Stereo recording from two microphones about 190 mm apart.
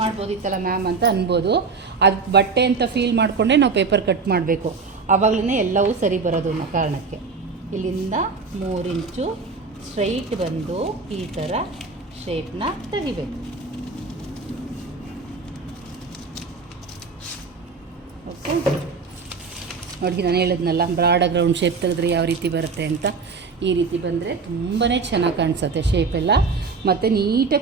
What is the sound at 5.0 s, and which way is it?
A woman's voice, 40° right (ahead or behind).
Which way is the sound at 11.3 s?
30° right (ahead or behind).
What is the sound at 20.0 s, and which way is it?
A woman's voice, 60° right (ahead or behind).